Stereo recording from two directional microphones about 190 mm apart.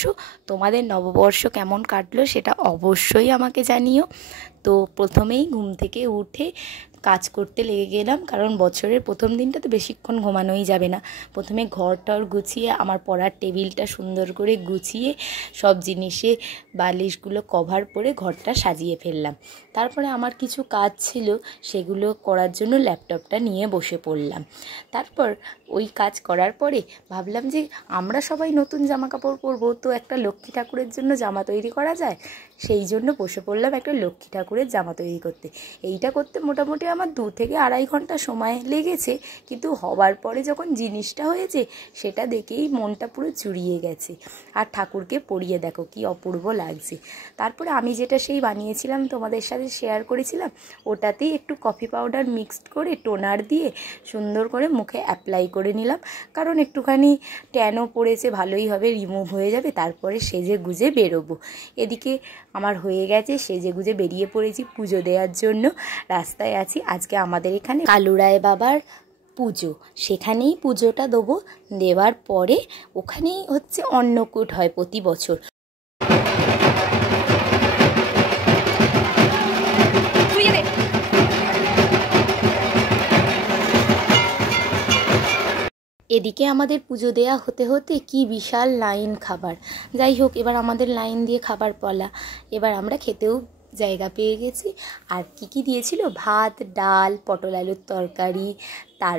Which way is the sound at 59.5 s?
20° right (ahead or behind).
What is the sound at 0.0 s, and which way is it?
Speech, 60° right (ahead or behind).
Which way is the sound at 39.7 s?
15° right (ahead or behind).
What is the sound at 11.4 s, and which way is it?
Speech, 35° right (ahead or behind).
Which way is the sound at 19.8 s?
25° right (ahead or behind).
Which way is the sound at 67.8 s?
50° right (ahead or behind).